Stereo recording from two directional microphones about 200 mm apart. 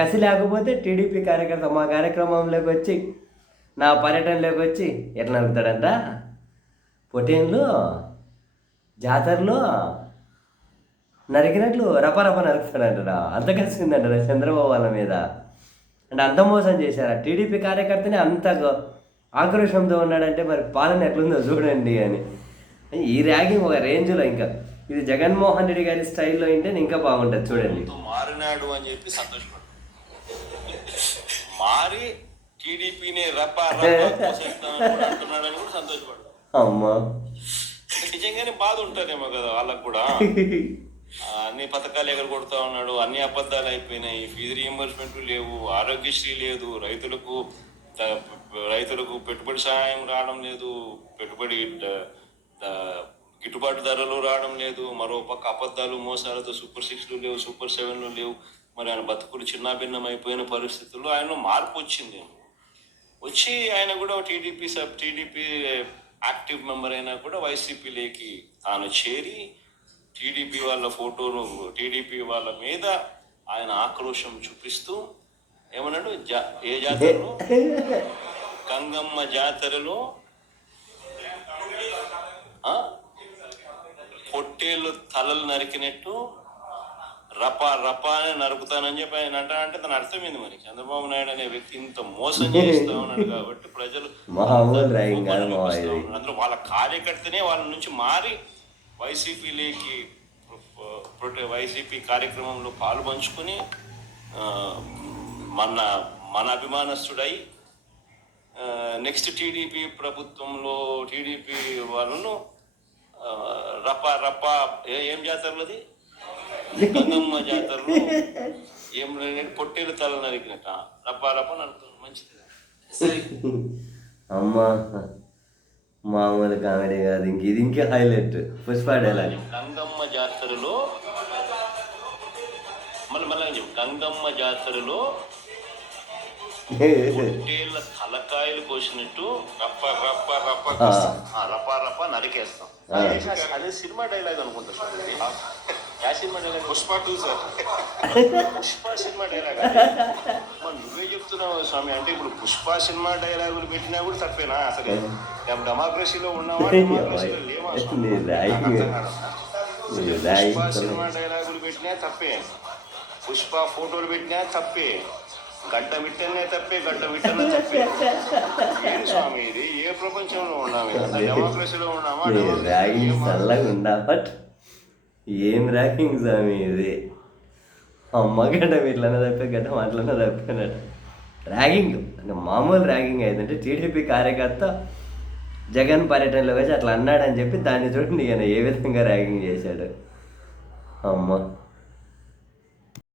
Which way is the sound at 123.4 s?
5° right (ahead or behind).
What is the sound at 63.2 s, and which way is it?
A man's voice, 30° right (ahead or behind).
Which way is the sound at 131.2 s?
30° right (ahead or behind).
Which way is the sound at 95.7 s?
30° right (ahead or behind).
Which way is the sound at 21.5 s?
5° right (ahead or behind).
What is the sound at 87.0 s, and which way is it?
A man's voice, 30° right (ahead or behind).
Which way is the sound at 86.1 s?
30° right (ahead or behind).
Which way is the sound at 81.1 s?
30° right (ahead or behind).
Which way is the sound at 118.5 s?
30° right (ahead or behind).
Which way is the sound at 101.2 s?
30° right (ahead or behind).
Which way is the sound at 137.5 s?
30° right (ahead or behind).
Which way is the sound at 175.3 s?
10° right (ahead or behind).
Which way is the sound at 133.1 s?
30° right (ahead or behind).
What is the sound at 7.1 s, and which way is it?
A man's voice, 5° right (ahead or behind).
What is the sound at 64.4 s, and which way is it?
A man's voice, 30° right (ahead or behind).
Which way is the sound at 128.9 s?
Centre (ahead or behind).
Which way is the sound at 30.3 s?
30° right (ahead or behind).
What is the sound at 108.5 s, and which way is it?
A man's voice, 30° right (ahead or behind).